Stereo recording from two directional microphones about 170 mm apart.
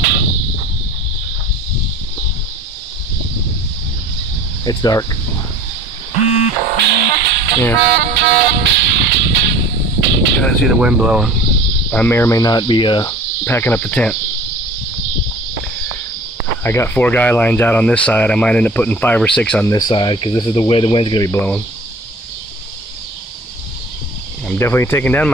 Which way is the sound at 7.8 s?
90° right.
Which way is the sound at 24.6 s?
15° left (ahead or behind).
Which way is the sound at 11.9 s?
10° left (ahead or behind).